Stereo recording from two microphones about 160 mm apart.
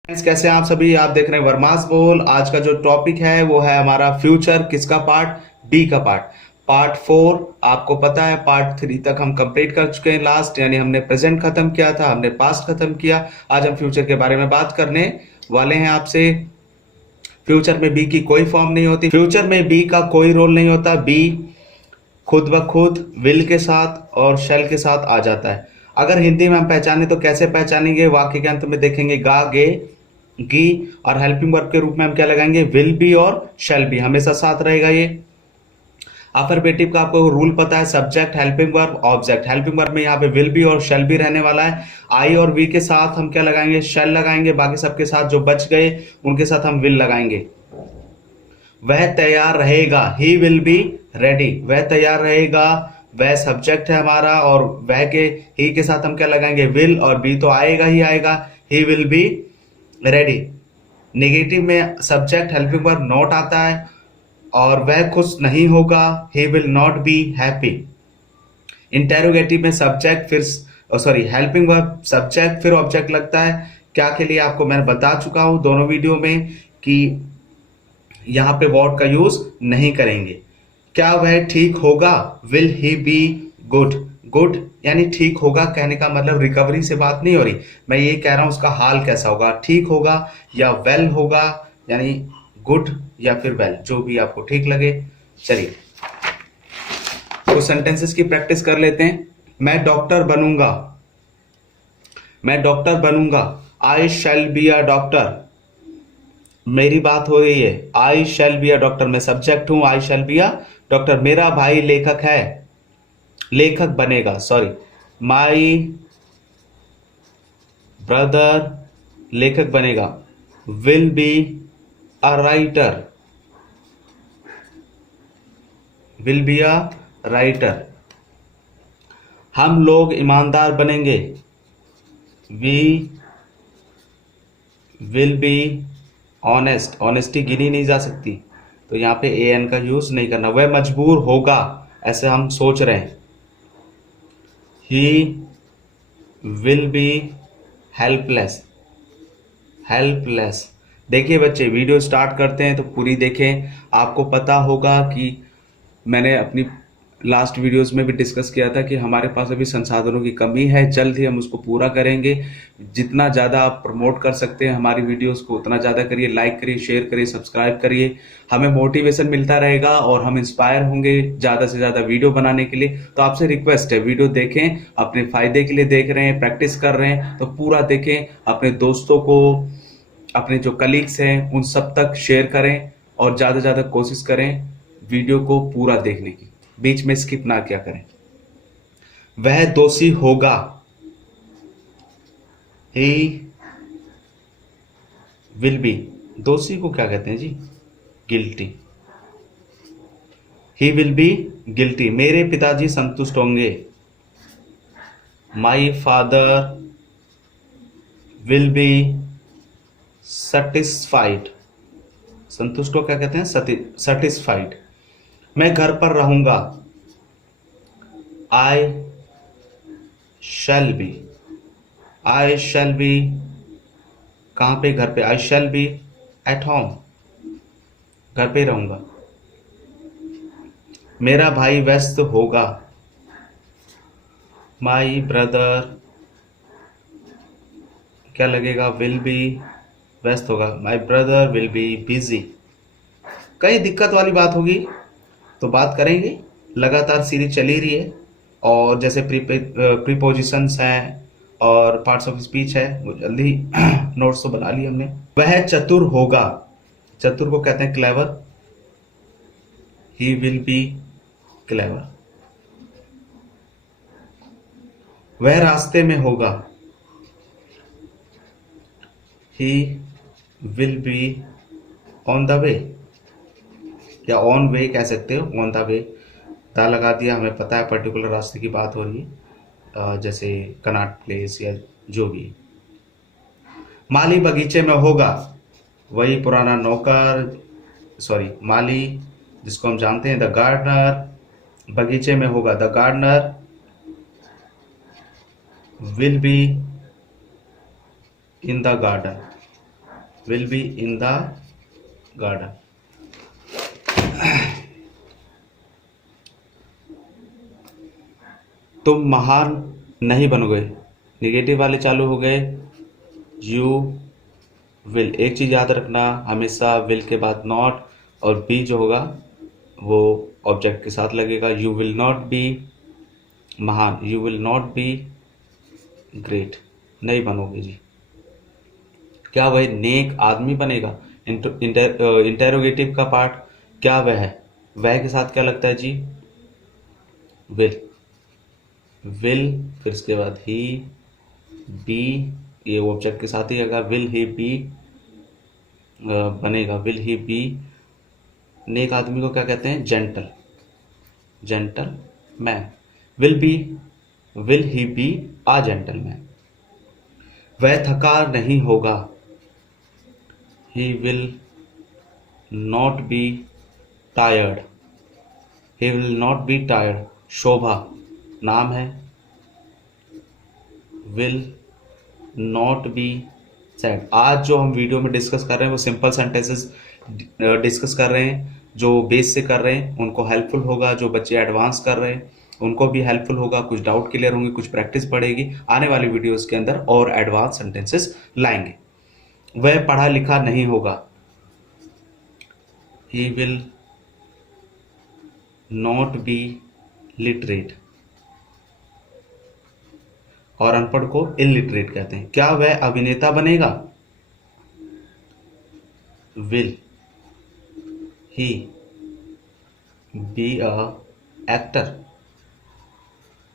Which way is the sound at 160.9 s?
65° right (ahead or behind).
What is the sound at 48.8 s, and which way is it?
A man's voice, 60° right (ahead or behind).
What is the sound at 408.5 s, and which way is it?
A man's voice, 50° right (ahead or behind).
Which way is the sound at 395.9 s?
50° right (ahead or behind).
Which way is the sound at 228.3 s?
60° right (ahead or behind).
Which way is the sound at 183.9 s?
65° right (ahead or behind).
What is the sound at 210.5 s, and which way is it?
Speech, 55° right (ahead or behind).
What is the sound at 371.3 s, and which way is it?
Speech, 45° right (ahead or behind).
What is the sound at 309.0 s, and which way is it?
Speech, 45° right (ahead or behind).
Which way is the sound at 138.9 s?
50° right (ahead or behind).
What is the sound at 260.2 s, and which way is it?
Speech, 55° right (ahead or behind).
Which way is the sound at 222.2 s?
60° right (ahead or behind).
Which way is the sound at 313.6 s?
40° right (ahead or behind).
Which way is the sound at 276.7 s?
55° right (ahead or behind).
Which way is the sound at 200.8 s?
55° right (ahead or behind).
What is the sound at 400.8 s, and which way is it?
Speech, 50° right (ahead or behind).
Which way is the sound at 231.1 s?
55° right (ahead or behind).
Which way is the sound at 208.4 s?
50° right (ahead or behind).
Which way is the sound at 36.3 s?
60° right (ahead or behind).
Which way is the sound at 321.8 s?
45° right (ahead or behind).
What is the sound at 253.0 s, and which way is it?
Speech, 55° right (ahead or behind).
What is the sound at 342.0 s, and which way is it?
A man's voice, 45° right (ahead or behind).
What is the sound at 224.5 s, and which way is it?
Speech, 60° right (ahead or behind).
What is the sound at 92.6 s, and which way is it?
Speech, 60° right (ahead or behind).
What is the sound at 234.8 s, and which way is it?
Speech, 55° right (ahead or behind).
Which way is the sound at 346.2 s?
45° right (ahead or behind).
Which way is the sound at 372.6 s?
45° right (ahead or behind).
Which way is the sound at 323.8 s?
45° right (ahead or behind).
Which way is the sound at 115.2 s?
40° right (ahead or behind).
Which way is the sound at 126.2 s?
60° right (ahead or behind).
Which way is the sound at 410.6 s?
55° right (ahead or behind).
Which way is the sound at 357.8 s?
55° right (ahead or behind).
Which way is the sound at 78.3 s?
60° right (ahead or behind).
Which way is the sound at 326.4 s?
45° right (ahead or behind).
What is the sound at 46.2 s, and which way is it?
Speech, 55° right (ahead or behind).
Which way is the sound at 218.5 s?
55° right (ahead or behind).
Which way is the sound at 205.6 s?
55° right (ahead or behind).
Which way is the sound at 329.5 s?
45° right (ahead or behind).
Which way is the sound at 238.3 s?
60° right (ahead or behind).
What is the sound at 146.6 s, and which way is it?
Speech, 50° right (ahead or behind).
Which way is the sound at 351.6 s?
45° right (ahead or behind).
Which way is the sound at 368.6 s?
45° right (ahead or behind).